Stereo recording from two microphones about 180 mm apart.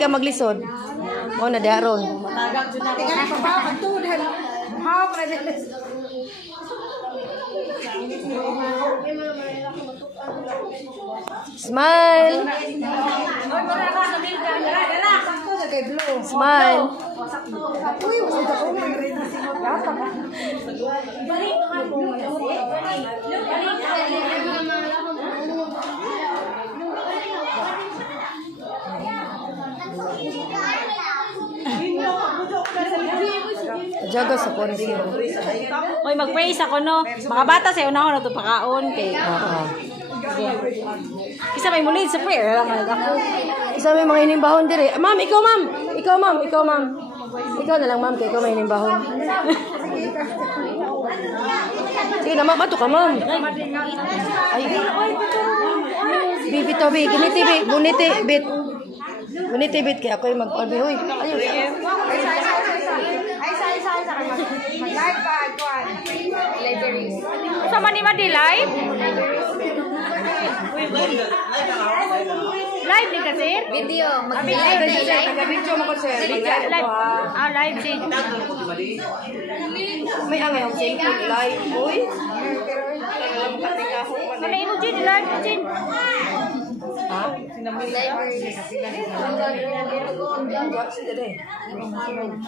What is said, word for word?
Ka maglisod. Mo na daron. Matagag jud na ka pa patudan. Haw ka na. Smile. Smile. Uy, wala ka ko may rin si mo yata ka. Balik ka mo kasi. Jaga sa konsi. Oy, mag-praise ako no. Mga bata sa una ko to pakaon kay. Oo. Kisa may mulid sa prayer lang ako. Kisa may mga inimbahon dire. Ma'am, ikaw ma'am. Ikaw ma'am, ikaw ma'am. Ikaw na lang ma'am kay ikaw may inimbahon. Sige na ma'am, ato ka ma'am. Ay. Bibi to bi, giniti bi, buniti bit. Buniti bit kay ako mag-orbi hoy. Ayo. Live ba kuan? Library. Sama ni Madi live? Live ni kasi? Video. Mag-live ni live. Taga-video mo ko sir. Live. Ah, live si. May angay ang sing live boy. Mana imo din live din? Ha? Live.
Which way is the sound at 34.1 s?
Centre (ahead or behind).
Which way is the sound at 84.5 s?
10° left (ahead or behind).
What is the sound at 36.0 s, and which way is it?
A woman's voice, centre (ahead or behind).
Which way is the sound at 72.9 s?
10° left (ahead or behind).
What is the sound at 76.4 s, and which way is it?
A woman's voice, 5° left (ahead or behind).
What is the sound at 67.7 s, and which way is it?
A woman's voice, 5° left (ahead or behind).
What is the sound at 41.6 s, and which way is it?
A woman's voice, centre (ahead or behind).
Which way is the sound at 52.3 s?
Centre (ahead or behind).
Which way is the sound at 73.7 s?
20° left (ahead or behind).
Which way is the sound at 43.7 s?
5° right (ahead or behind).